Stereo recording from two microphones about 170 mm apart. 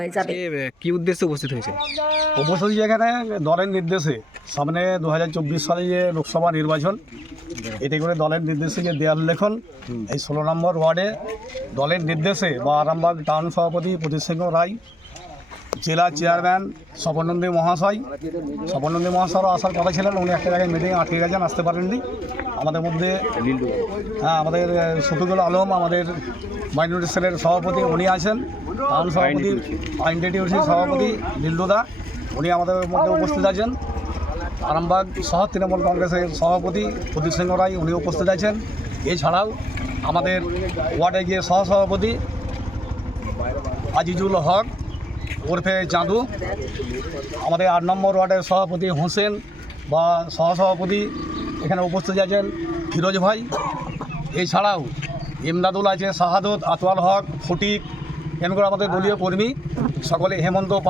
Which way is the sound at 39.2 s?
10° right (ahead or behind).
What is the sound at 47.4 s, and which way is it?
Speech, centre (ahead or behind).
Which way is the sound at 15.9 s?
15° right (ahead or behind).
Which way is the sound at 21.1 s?
45° right (ahead or behind).